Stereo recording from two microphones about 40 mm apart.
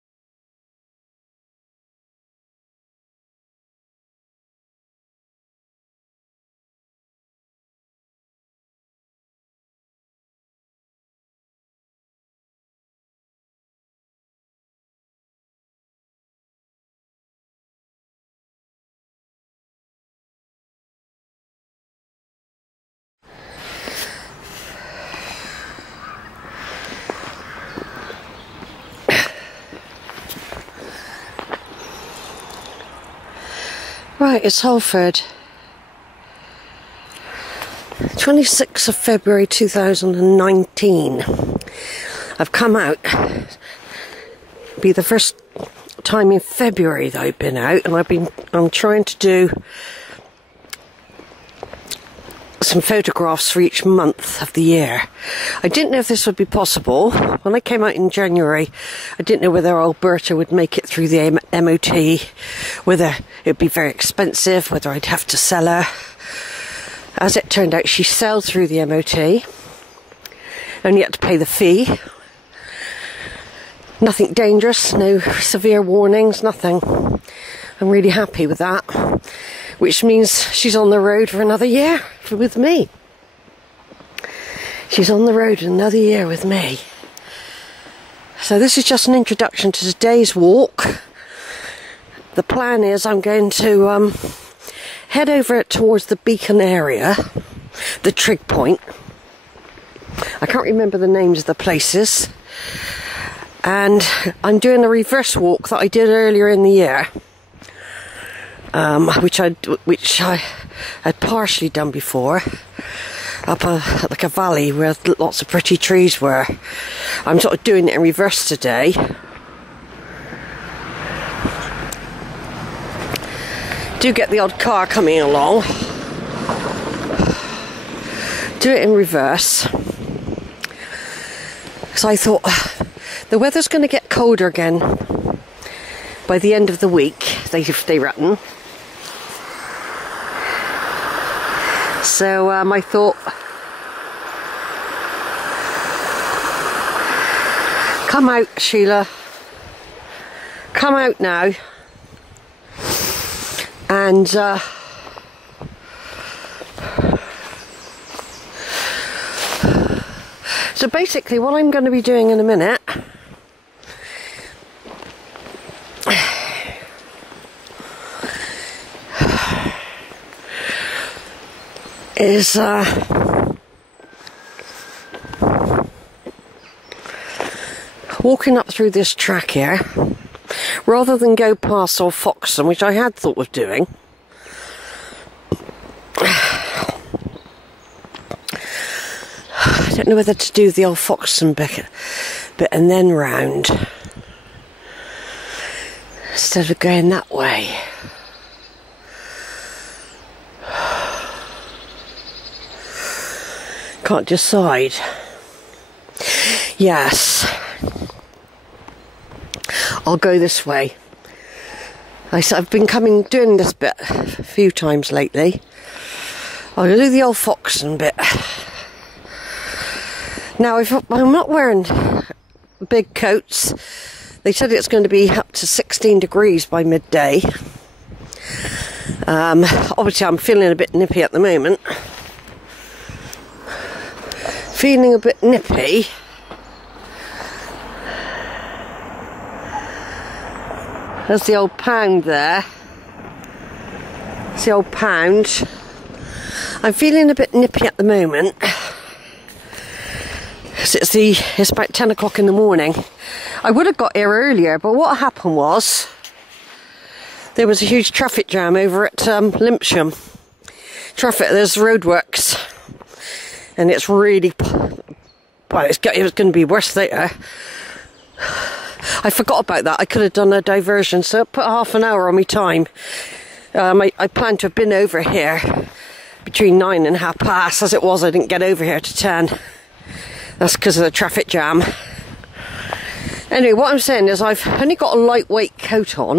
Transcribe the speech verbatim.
Right, it's Holford, twenty-sixth of February two thousand nineteen. I've come out. It'll be the first time in February that I've been out, and I've been I'm trying to do some photographs for each month of the year. I didn't know if this would be possible. When I came out in January, I didn't know whether Alberta would make it through the M O T, whether it would be very expensive, whether I'd have to sell her. As it turned out, she sailed through the M O T. Only had to pay the fee. Nothing dangerous, no severe warnings, nothing. I'm really happy with that, which means she's on the road for another year with me. She's on the road another year with me. So this is just an introduction to today's walk. The plan is I'm going to um, head over towards the Beacon area, the Trig Point. I can't remember the names of the places. And I'm doing the reverse walk that I did earlier in the year. Um, which I which I had partially done before, up a like a valley where lots of pretty trees were. I'm sort of doing it in reverse today. Do get the odd car coming along. Do it in reverse. So I thought the weather's going to get colder again by the end of the week. They they reckon. So um, I thought, come out, Sheila, come out now, and uh, so basically what I'm going to be doing in a minute is uh, walking up through this track here, rather than go past Old Foxton, which I had thought of doing. I don't know whether to do the Old Foxton bit, bit and then round, instead of going that way. Can't decide. Yes, I'll go this way. I've been coming doing this bit a few times lately. I'll do the Old Foxton bit. Now, if I'm not wearing big coats, they said it's going to be up to sixteen degrees by midday. Um, obviously, I'm feeling a bit nippy at the moment. Feeling a bit nippy. There's the old pound there. It's the old pound. I'm feeling a bit nippy at the moment. It's the it's about ten o'clock in the morning. I would have got here earlier, but what happened was there was a huge traffic jam over at um, Limpsham. Traffic, there's roadworks. And it's really, well, it's, it was going to be worse later. I forgot about that. I could have done a diversion, so it put half an hour on my time. Um, I, I planned to have been over here between nine and half past. As it was, I didn't get over here to ten. That's because of the traffic jam. Anyway, what I'm saying is I've only got a lightweight coat on.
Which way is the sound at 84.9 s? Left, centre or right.
Left.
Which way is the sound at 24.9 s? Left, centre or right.
Centre.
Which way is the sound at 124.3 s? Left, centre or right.
Centre.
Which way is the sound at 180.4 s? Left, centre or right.
Centre.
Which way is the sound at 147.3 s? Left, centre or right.
Centre.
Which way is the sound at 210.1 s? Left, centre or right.
Centre.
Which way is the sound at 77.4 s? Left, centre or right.
Centre.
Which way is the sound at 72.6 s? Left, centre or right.
Centre.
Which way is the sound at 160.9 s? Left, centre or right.
Centre.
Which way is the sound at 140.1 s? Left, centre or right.
Centre.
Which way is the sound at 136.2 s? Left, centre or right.
Centre.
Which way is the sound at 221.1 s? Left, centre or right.
Centre.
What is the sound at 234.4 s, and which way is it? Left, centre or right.
Speech, centre.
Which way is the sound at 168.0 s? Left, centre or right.
Centre.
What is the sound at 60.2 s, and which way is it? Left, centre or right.
Speech, centre.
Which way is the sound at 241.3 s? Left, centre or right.
Centre.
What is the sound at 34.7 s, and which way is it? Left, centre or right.
Speech, centre.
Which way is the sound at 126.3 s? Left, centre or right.
Centre.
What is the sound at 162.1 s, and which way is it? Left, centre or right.
Speech, centre.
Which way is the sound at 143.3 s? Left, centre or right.
Centre.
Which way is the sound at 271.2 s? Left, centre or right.
Centre.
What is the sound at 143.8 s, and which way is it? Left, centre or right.
Vehicle, right.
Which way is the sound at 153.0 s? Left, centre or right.
Left.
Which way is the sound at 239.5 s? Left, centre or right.
Centre.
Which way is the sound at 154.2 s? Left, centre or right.
Left.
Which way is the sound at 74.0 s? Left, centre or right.
Centre.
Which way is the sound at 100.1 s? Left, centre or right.
Centre.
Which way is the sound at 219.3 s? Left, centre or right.
Centre.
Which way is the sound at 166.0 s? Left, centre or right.
Centre.